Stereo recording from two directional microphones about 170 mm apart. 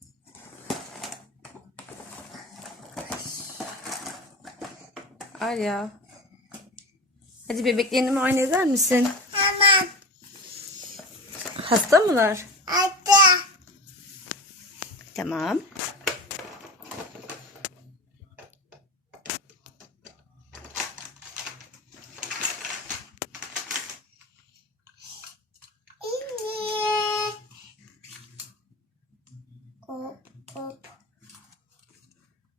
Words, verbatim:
Arya. Hadi bebeklerini muayene eder misin? Tamam. Hasta mılar? Hasta. Tamam. Hop hop.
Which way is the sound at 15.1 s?
Centre (ahead or behind).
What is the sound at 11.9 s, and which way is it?
Babbling, 20° right (ahead or behind).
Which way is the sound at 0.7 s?
Centre (ahead or behind).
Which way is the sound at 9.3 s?
30° right (ahead or behind).